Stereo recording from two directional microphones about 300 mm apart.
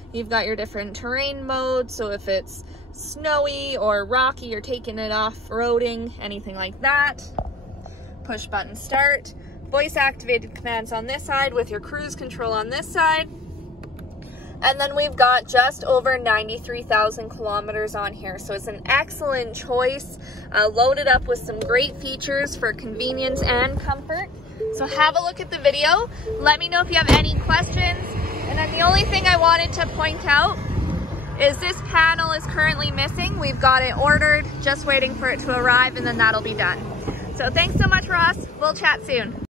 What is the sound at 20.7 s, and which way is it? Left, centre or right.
Speech, centre.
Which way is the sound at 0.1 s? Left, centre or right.
Centre.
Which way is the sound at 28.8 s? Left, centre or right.
Centre.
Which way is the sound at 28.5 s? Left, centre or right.
Right.